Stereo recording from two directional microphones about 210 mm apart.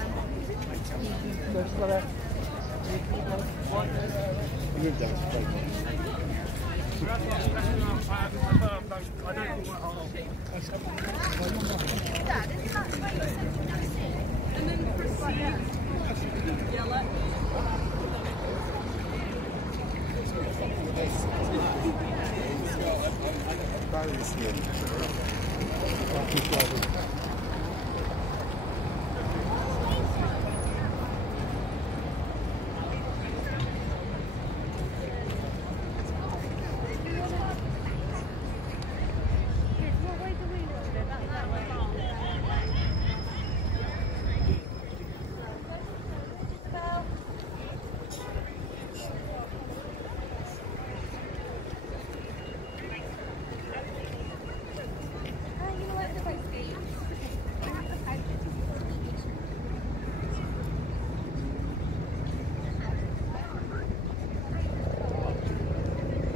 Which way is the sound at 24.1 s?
40° left (ahead or behind).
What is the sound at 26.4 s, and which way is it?
Speech, 30° left (ahead or behind).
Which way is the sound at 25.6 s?
45° left (ahead or behind).